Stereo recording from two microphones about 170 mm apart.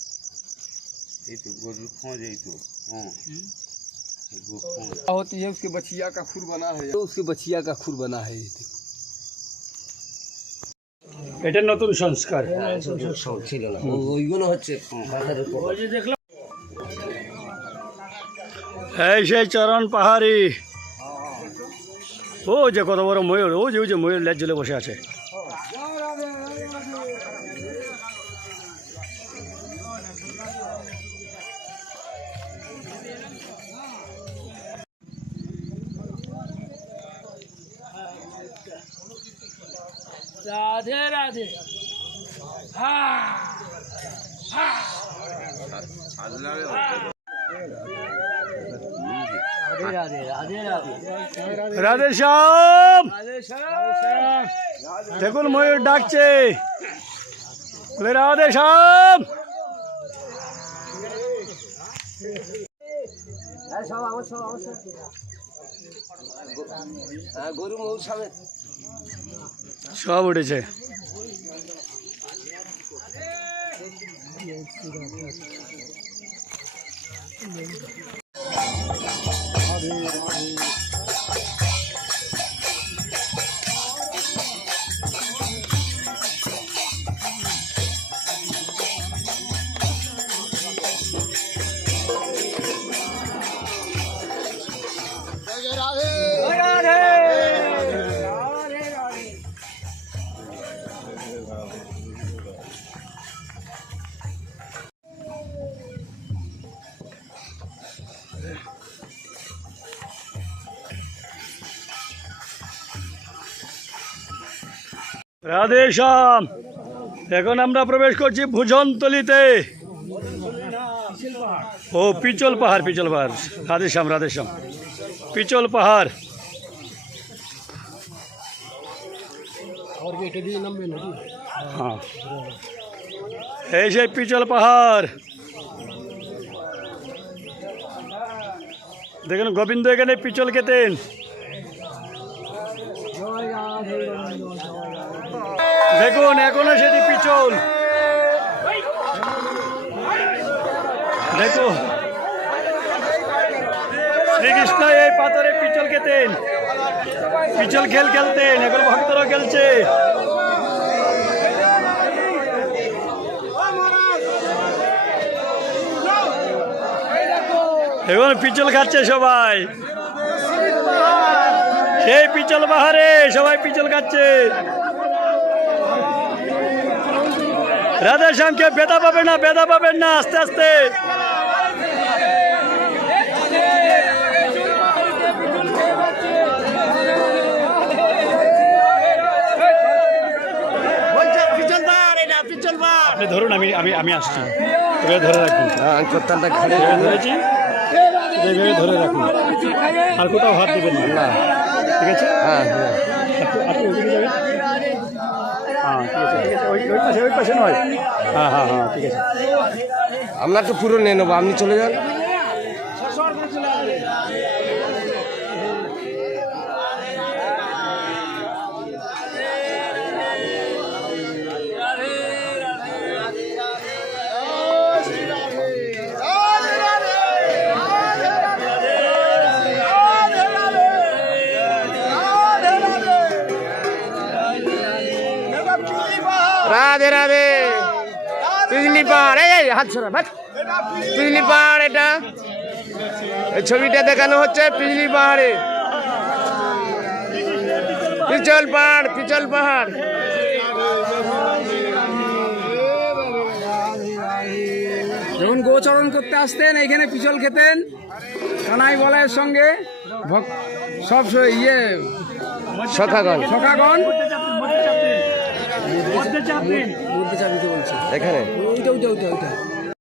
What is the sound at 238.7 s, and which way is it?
A man's voice, 5° right (ahead or behind).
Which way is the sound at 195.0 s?
40° left (ahead or behind).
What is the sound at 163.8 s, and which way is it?
Chatter, 40° left (ahead or behind).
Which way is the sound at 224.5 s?
Centre (ahead or behind).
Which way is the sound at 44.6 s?
70° left (ahead or behind).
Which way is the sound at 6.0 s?
60° left (ahead or behind).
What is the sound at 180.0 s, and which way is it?
A man's voice, 10° left (ahead or behind).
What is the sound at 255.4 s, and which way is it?
A man's voice, 90° left.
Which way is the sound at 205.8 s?
5° left (ahead or behind).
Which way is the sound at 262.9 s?
5° right (ahead or behind).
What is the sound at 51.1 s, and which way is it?
A man's voice, 45° right (ahead or behind).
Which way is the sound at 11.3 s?
Centre (ahead or behind).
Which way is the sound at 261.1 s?
90° left.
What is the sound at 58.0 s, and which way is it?
Speech, 10° right (ahead or behind).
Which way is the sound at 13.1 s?
55° left (ahead or behind).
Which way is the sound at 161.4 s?
50° left (ahead or behind).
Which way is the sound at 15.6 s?
50° right (ahead or behind).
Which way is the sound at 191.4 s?
40° right (ahead or behind).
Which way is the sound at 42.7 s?
80° left.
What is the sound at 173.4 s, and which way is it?
A man's voice, 10° right (ahead or behind).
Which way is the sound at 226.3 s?
10° right (ahead or behind).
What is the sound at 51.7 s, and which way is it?
Speech, 15° right (ahead or behind).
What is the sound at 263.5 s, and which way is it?
A man's voice, 85° left.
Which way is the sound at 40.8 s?
65° left (ahead or behind).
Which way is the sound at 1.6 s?
90° left.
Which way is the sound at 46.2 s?
25° right (ahead or behind).